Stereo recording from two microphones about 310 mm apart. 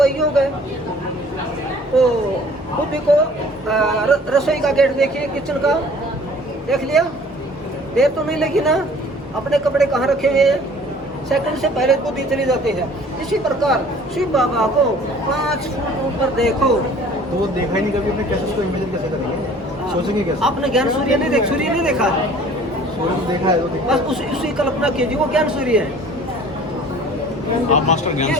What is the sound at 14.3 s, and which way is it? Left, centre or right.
Speech, centre.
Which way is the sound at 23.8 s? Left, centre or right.
Centre.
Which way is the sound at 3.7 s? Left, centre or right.
Centre.